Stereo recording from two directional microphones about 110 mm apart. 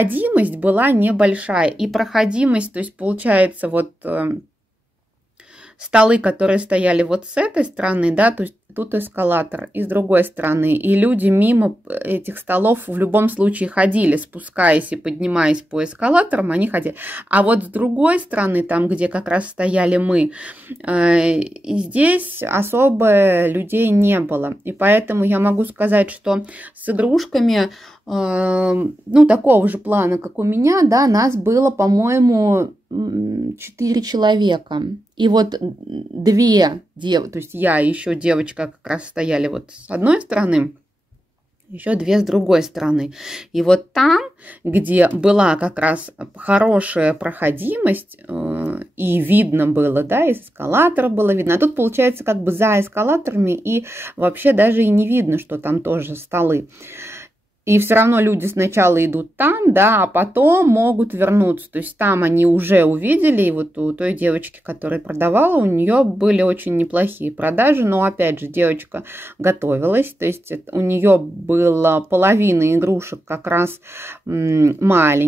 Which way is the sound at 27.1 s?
Centre (ahead or behind).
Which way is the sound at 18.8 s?
10° right (ahead or behind).